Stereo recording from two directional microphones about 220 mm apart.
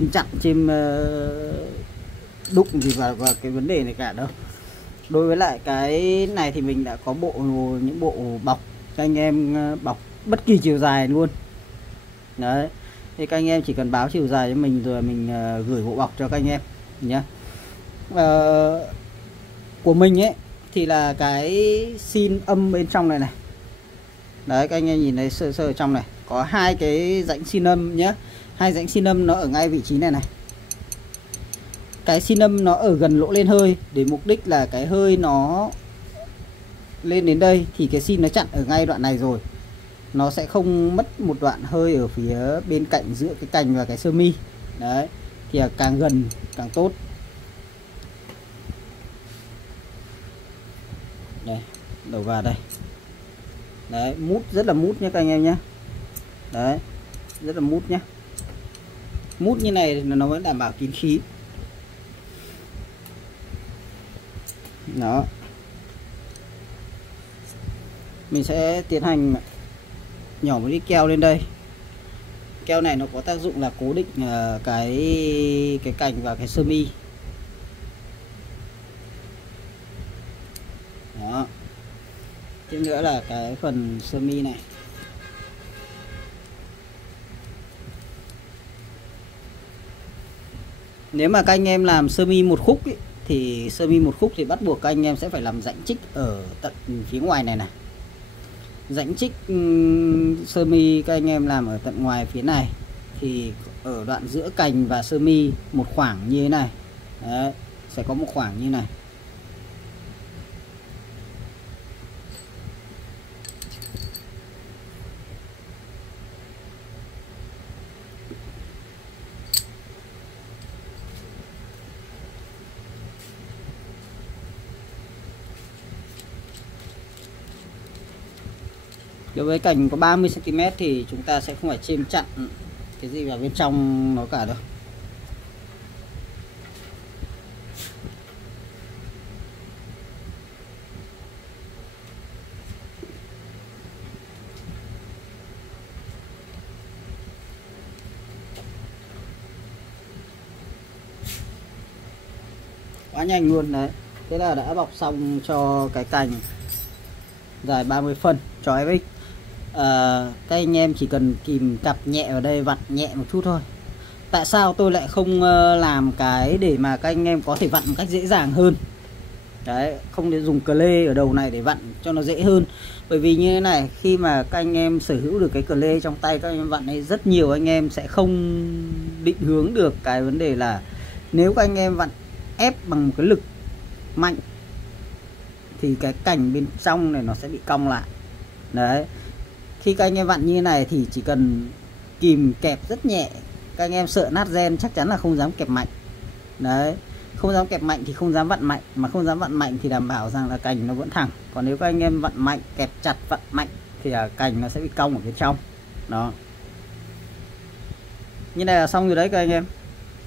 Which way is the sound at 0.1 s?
10° left (ahead or behind).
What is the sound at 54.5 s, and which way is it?
Speech, 10° left (ahead or behind).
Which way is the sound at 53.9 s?
25° left (ahead or behind).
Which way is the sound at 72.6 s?
30° left (ahead or behind).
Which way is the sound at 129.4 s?
20° left (ahead or behind).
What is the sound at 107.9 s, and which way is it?
Speech, 20° left (ahead or behind).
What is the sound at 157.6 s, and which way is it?
Speech, 20° left (ahead or behind).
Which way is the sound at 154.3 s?
20° right (ahead or behind).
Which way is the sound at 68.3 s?
25° left (ahead or behind).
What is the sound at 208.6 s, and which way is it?
Speech, 5° left (ahead or behind).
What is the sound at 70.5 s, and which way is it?
Speech, 30° left (ahead or behind).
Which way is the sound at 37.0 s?
20° left (ahead or behind).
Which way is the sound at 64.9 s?
20° left (ahead or behind).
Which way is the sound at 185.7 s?
15° left (ahead or behind).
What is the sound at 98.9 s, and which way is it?
Speech, 20° left (ahead or behind).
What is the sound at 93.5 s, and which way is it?
Speech, 30° left (ahead or behind).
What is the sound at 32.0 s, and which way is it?
Speech, 20° left (ahead or behind).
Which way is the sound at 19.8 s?
25° left (ahead or behind).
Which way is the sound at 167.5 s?
25° left (ahead or behind).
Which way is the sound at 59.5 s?
25° left (ahead or behind).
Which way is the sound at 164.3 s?
20° left (ahead or behind).